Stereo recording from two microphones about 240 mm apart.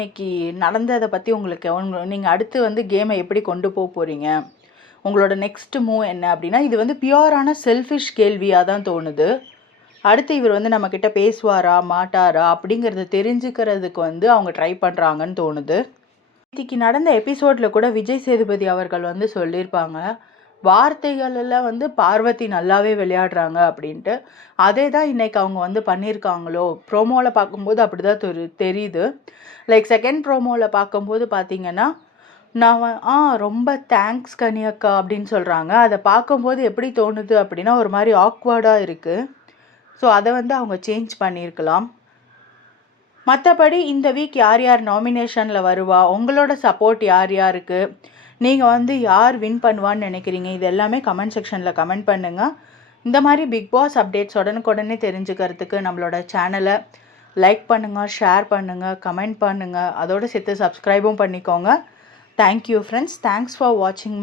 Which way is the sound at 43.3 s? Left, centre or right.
Left.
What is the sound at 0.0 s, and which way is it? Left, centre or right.
Speech, left.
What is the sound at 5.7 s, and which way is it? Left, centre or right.
Speech, centre.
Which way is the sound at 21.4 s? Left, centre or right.
Centre.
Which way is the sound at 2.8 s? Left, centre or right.
Left.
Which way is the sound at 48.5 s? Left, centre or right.
Centre.